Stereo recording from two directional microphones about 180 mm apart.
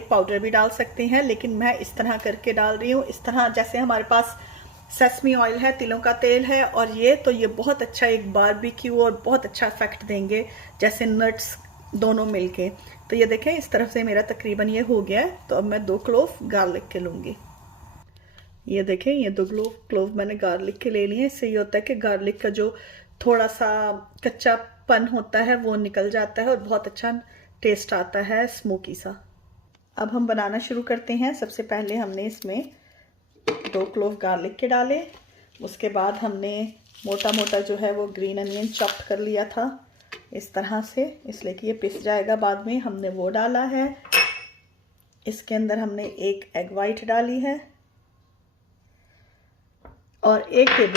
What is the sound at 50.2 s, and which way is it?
Speech, 65° left (ahead or behind).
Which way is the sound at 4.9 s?
60° right (ahead or behind).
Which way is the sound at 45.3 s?
25° left (ahead or behind).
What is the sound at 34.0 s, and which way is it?
Speech, 30° left (ahead or behind).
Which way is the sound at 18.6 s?
50° right (ahead or behind).